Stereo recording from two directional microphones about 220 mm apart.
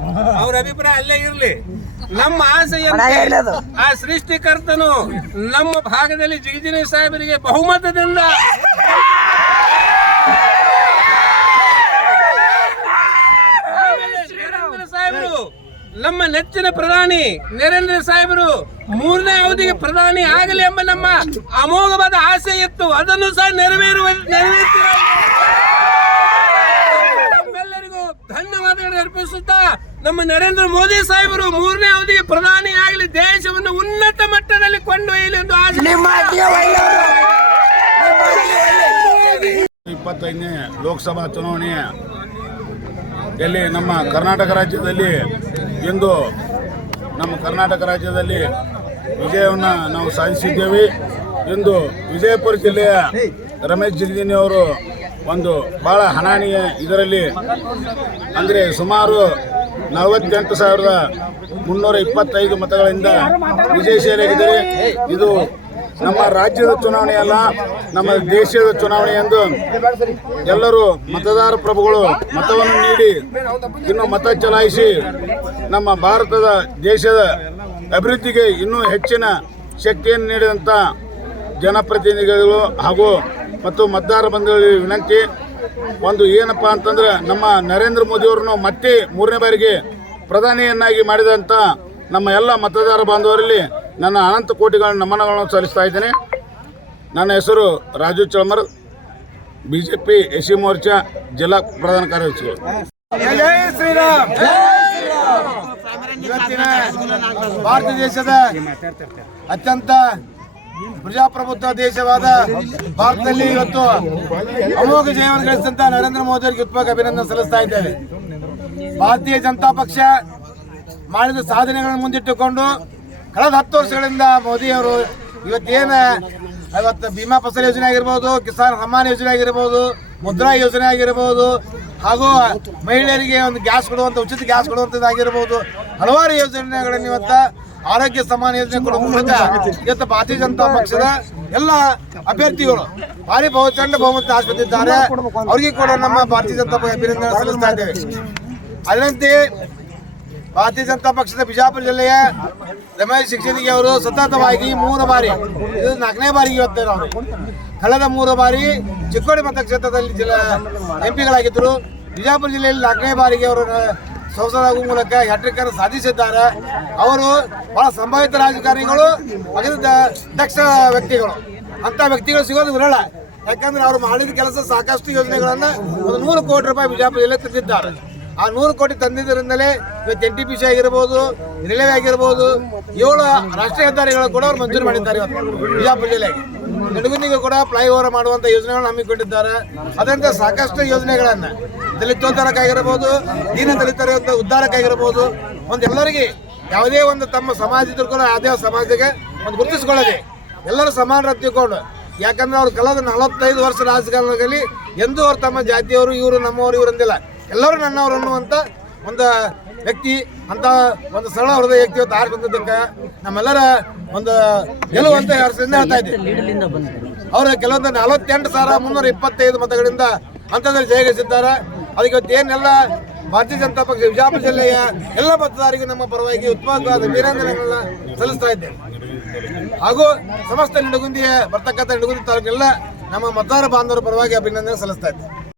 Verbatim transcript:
ಅವ್ರ ಅಭಿಪ್ರಾಯ ಅಲ್ಲೇ ಇರ್ಲಿ. ನಮ್ಮ ಆಸೆಯಂತೆ ಆ ಸೃಷ್ಟಿಕರ್ತನು ನಮ್ಮ ಭಾಗದಲ್ಲಿ ಜಿಗಜಿಣಗಿ ಸಾಹೇಬರಿಗೆ ಬಹುಮತದಿಂದ ಸಾಹೇಬರು ನಮ್ಮ ನೆಚ್ಚಿನ ಪ್ರಧಾನಿ ನರೇಂದ್ರ ಸಾಹೇಬರು ಮೂರನೇ ಅವಧಿಗೆ ಪ್ರಧಾನಿ ಆಗಲಿ ಎಂಬ ನಮ್ಮ ಅಮೋಘವಾದ ಆಸೆ ಇತ್ತು. ಅದನ್ನು ಸಹ ನೆರವೇರುವ ನೆರವೇರಿಸಿದ ನಮ್ಮೆಲ್ಲರಿಗೂ ಧನ್ಯವಾದಗಳನ್ನು ಅರ್ಪಿಸುತ್ತಾ ನಮ್ಮ ನರೇಂದ್ರ ಮೋದಿ ಸಾಹೇಬರು ಮೂರನೇ ಅವಧಿಗೆ ಪ್ರಧಾನಿ ಆಗಲಿ, ದೇಶವನ್ನು ಉನ್ನತ ಮಟ್ಟದಲ್ಲಿ ಕೊಂಡೊಯ್ಯಲಿ ಎಂದು ಆಶೆ. ಇಪ್ಪತ್ತೈದನೇ ಲೋಕಸಭಾ ಚುನಾವಣೆಯ ಎಲ್ಲಿ ನಮ್ಮ ಕರ್ನಾಟಕ ರಾಜ್ಯದಲ್ಲಿ ಇಂದು ನಮ್ಮ ಕರ್ನಾಟಕ ರಾಜ್ಯದಲ್ಲಿ ವಿಜಯವನ್ನು ನಾವು ಸಾಧಿಸಿದ್ದೇವೆ. ಇಂದು ವಿಜಯಪುರ ಜಿಲ್ಲೆಯ ರಮೇಶ್ ಜಿಗಜಿಣಗಿ ಅವರು ಒಂದು ಭಾಳ ಹಣಾನಿಯ ಇದರಲ್ಲಿ ಅಂದರೆ ಸುಮಾರು ನಲವತ್ತೆಂಟು ಸಾವಿರದ ಮುನ್ನೂರ ಇಪ್ಪತ್ತೈದು ಮತಗಳಿಂದ ವಿಜಯಶೀಲರಾಗಿದ್ದಾರೆ. ಇದು ನಮ್ಮ ರಾಜ್ಯದ ಚುನಾವಣೆ ಅಲ್ಲ, ನಮ್ಮ ದೇಶದ ಚುನಾವಣೆ ಎಂದು ಎಲ್ಲರೂ ಮತದಾರ ಪ್ರಭುಗಳು ಮತವನ್ನು ನೀಡಿ ಇನ್ನು ಮತ ಚಲಾಯಿಸಿ ನಮ್ಮ ಭಾರತದ ದೇಶದ ಅಭಿವೃದ್ಧಿಗೆ ಇನ್ನೂ ಹೆಚ್ಚಿನ ಶಕ್ತಿಯನ್ನು ನೀಡಿದಂಥ ಜನಪ್ರತಿನಿಧಿಗಳು ಹಾಗೂ ಮತ್ತು ಮತದಾರ ಬಂಧುಗಳಿಗೆ ವಿನಂತಿ ಒಂದು ಏನಪ್ಪ ಅಂತಂದ್ರೆ ನಮ್ಮ ನರೇಂದ್ರ ಮೋದಿಯವರನ್ನು ಮತ್ತೆ ಮೂರನೇ ಬಾರಿಗೆ ಪ್ರಧಾನಿಯನ್ನಾಗಿ ಮಾಡಿದಂಥ ನಮ್ಮ ಎಲ್ಲ ಮತದಾರ ಬಾಂಧವರಲ್ಲಿ ನನ್ನ ಅನಂತ ಕೋಟಿಗಳ ನಮನಗಳನ್ನು ಸಲ್ಲಿಸ್ತಾ ಇದ್ದೇನೆ. ನನ್ನ ಹೆಸರು Raju ಚಳಮರ್, B J P S C Morcha ಜಿಲ್ಲಾ ಪ್ರಧಾನ ಕಾರ್ಯದರ್ಶಿಗಳು. ಜೈ ಶ್ರೀರಾಮ್. ಇವತ್ತಿನ ಭಾರತ ದೇಶದ ಅತ್ಯಂತ ಪ್ರಜಾಪ್ರಭುತ್ವ ದೇಶವಾದ ಭಾರತದಲ್ಲಿ ಇವತ್ತು ಅಮೋಘ ಜಯವನ್ನು ಗಳಿಸಿದಂತ ನರೇಂದ್ರ ಮೋದಿ ಅವರಿಗೆ ಉತ್ಪೂರ್ವಕ ಅಭಿನಂದನೆ ಸಲ್ಲಿಸ್ತಾ ಇದ್ದೇವೆ. ಭಾರತೀಯ ಜನತಾ ಪಕ್ಷ ಮಾಡಿದ ಸಾಧನೆಗಳನ್ನು ಮುಂದಿಟ್ಟುಕೊಂಡು ಕಳೆದ ಹತ್ತು ವರ್ಷಗಳಿಂದ ಮೋದಿಯವರು ಇವತ್ತೇನು ಇವತ್ತು ಭೀಮಾ ಫಸಲ್ ಯೋಜನೆ ಆಗಿರ್ಬೋದು, ಕಿಸಾನ್ ಸಮ್ಮಾನ್ ಯೋಜನೆ ಆಗಿರ್ಬೋದು, ಮುದ್ರಾ ಯೋಜನೆ ಆಗಿರ್ಬೋದು, ಹಾಗೂ ಮಹಿಳೆಯರಿಗೆ ಒಂದು ಗ್ಯಾಸ್ ಕೊಡುವಂಥ ಉಚಿತ ಗ್ಯಾಸ್ ಕೊಡುವಂಥದ್ದಾಗಿರ್ಬೋದು, ಹಲವಾರು ಯೋಜನೆಗಳನ್ನು ಇವತ್ತು ಆರೋಗ್ಯ ಸಮ್ಮಾನ ಯೋಜನೆ ಕೊಡುವ ಮೂಲಕ ಇವತ್ತು ಭಾರತೀಯ ಜನತಾ ಪಕ್ಷದ ಎಲ್ಲ ಅಭ್ಯರ್ಥಿಗಳು ಭಾರಿ ಬಹುಚಂಡ ಬಹುಮತ ಆಸ್ಪತ್ರೆ ಅವರಿಗೆ ಕೂಡ ನಮ್ಮ ಭಾರತೀಯ ಜನತಾ ಪಕ್ಷ ಅಭಿನಂದನೆ ಸಲ್ಲಿಸ್ತಾ ಇದ್ದೇವೆ. ಅದರಂತೆ ಭಾರತೀಯ ಜನತಾ ಪಕ್ಷದ ಬಿಜಾಪುರ ಜಿಲ್ಲೆಯ ರಮೇಶ್ ಜಿಗಜಿಣಗಿ ಅವರು ಸತತವಾಗಿ ಮೂರು ಬಾರಿ ಇದು ನಾಲ್ಕನೇ ಬಾರಿಗೆ ಇವತ್ತು ಅವರು ಕಳೆದ ಮೂರು ಬಾರಿ ಚಿಕ್ಕೋಡಿ ಮತಕ್ಷೇತ್ರದಲ್ಲಿ ಜಿಲ್ಲಾ ಎಂ ಪಿಗಳಾಗಿದ್ದರು. ಬಿಜಾಪುರ ಜಿಲ್ಲೆಯಲ್ಲಿ ನಾಲ್ಕನೇ ಬಾರಿಗೆ ಅವರು ಸಂಸದಾಗುವ ಮೂಲಕ ಹ್ಯಾಟ್ರಿಕ್ ಅನ್ನು ಸಾಧಿಸಿದ್ದಾರೆ. ಅವರು ಬಹಳ ಸಂಭಾವಿತ ರಾಜಕಾರಣಿಗಳು, ದಕ್ಷ ವ್ಯಕ್ತಿಗಳು. ಅಂತ ವ್ಯಕ್ತಿಗಳು ಸಿಗೋದು ವಿರಳ. ಯಾಕಂದ್ರೆ ಅವರು ಮಾಡಿದ ಕೆಲಸ ಸಾಕಷ್ಟು ಯೋಜನೆಗಳನ್ನ ಒಂದು ನೂರು ಕೋಟಿ ರೂಪಾಯಿ ಬಿಜಾಪುರ ಜಿಲ್ಲೆ ತಂದಿದ್ದಾರೆ. ಆ ನೂರು ಕೋಟಿ ತಂದಿದ್ದರಿಂದಲೇ ಇವತ್ತು ಎನ್ ಟಿ ಪಿ ಸಿ ಆಗಿರ್ಬೋದು, ರೈಲ್ವೆ ಆಗಿರ್ಬೋದು, ಏಳು ರಾಷ್ಟ್ರೀಯ ಹೆದ್ದಾರಿಗಳು ಕೂಡ ಅವರು ಮಂಜೂರು ಮಾಡಿದ್ದಾರೆ. ಇವತ್ತು ಬಿಜಾಪುರ ಜಿಲ್ಲೆಗೆ ನಡುಗುನಿಗೂ ಕೂಡ ಫ್ಲೈಓವರ್ ಮಾಡುವಂಥ ಯೋಜನೆಗಳನ್ನು ಹಮ್ಮಿಕೊಂಡಿದ್ದಾರೆ. ಅದರಂತೆ ಸಾಕಷ್ಟು ಯೋಜನೆಗಳನ್ನು ದಲಿತೋದ್ಧಾರಕ್ಕಾಗಿರ್ಬೋದು, ದೀನ ದಲಿತರ ಉದ್ಧಾರಕ್ಕಾಗಿರ್ಬೋದು, ಒಂದು ಎಲ್ಲರಿಗೆ ಯಾವುದೇ ಒಂದು ತಮ್ಮ ಸಮಾಜದ ಕೂಡ ಯಾವುದೇ ಸಮಾಜಕ್ಕೆ ಒಂದು ಗುರುತಿಸ್ಕೊಳ್ಳದೆ ಎಲ್ಲರೂ ಸಮಾನರ ತಿಳ್ಕೊಂಡು, ಯಾಕಂದ್ರೆ ಅವ್ರು ಕಳೆದ ನಲವತ್ತೈದು ವರ್ಷ ರಾಜಕಾರಣದಲ್ಲಿ ಎಂದೂ ಅವ್ರು ತಮ್ಮ ಜಾತಿಯವರು ಇವರು ನಮ್ಮವರು ಇವರು ಅಂದಿಲ್ಲ, ಎಲ್ಲರೂ ನನ್ನವರು ಅನ್ನುವಂಥ ಒಂದು ವ್ಯಕ್ತಿ. ಅಂತ ಒಂದು ಸರಳ ಹೃದಯ ವ್ಯಕ್ತಿ ಇವತ್ತು ಆರು ಬಂದದ್ದಕ್ಕೆ ನಮ್ಮೆಲ್ಲರ ಒಂದು ಗೆಲುವು ಅಂತ ಹೇಳ್ತಾ ಇದ್ದೀವಿ. ಅವರು ಕೆಲವೊಂದು ನಲವತ್ತೆಂಟು ಸಾವಿರ ಮುನ್ನೂರ ಇಪ್ಪತ್ತೈದು ಮತಗಳಿಂದ ಹಂತದಲ್ಲಿ ಜಯಗಳಿಸಿದ್ದಾರೆ. ಅದಕ್ಕೆ ಇವತ್ತು ಏನೆಲ್ಲ ಭಾರತೀಯ ಜನತಾ ಪಕ್ಷ ಬಿಜಾಪುರ ಜಿಲ್ಲೆಯ ಎಲ್ಲ ಮತದಾರರಿಗೆ ನಮ್ಮ ಪರವಾಗಿ ಉತ್ಪನ್ನವಾದ ಅಭಿನಂದನೆಗಳನ್ನ ಸಲ್ಲಿಸ್ತಾ ಇದ್ದೇವೆ. ಹಾಗೂ ಸಮಸ್ತ ನಿಡಗುಂದಿಯ ಬರ್ತಕ್ಕಂಥ ನಿಡಗುಂದಿ ತಾಲೂಕೆಲ್ಲ ನಮ್ಮ ಮತದಾರ ಬಾಂಧವರ ಪರವಾಗಿ ಅಭಿನಂದನೆ ಸಲ್ಲಿಸ್ತಾ ಇದ್ದೇವೆ.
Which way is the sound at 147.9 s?
10° left (ahead or behind).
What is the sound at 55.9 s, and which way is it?
A man's voice, 25° right (ahead or behind).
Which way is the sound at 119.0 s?
25° right (ahead or behind).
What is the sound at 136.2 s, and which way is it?
A man's voice, 20° right (ahead or behind).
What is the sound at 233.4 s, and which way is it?
Speech, 20° right (ahead or behind).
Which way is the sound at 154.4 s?
25° right (ahead or behind).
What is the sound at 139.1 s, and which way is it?
A man's voice, 25° right (ahead or behind).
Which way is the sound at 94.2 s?
25° right (ahead or behind).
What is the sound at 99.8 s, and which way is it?
A man's voice, 25° right (ahead or behind).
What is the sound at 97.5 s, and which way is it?
A man's voice, 25° right (ahead or behind).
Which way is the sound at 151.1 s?
5° left (ahead or behind).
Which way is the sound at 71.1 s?
Centre (ahead or behind).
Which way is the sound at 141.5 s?
30° right (ahead or behind).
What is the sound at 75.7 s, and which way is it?
A man's voice, 25° right (ahead or behind).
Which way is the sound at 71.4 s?
20° right (ahead or behind).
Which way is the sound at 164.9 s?
20° right (ahead or behind).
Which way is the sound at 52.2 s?
25° right (ahead or behind).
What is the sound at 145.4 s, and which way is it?
Speech, 15° right (ahead or behind).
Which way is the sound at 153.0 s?
Centre (ahead or behind).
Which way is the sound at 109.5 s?
20° right (ahead or behind).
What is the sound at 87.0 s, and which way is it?
A man's voice, 20° right (ahead or behind).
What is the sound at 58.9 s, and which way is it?
A man's voice, 25° right (ahead or behind).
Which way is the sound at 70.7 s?
20° right (ahead or behind).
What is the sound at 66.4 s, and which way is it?
Speech, 10° right (ahead or behind).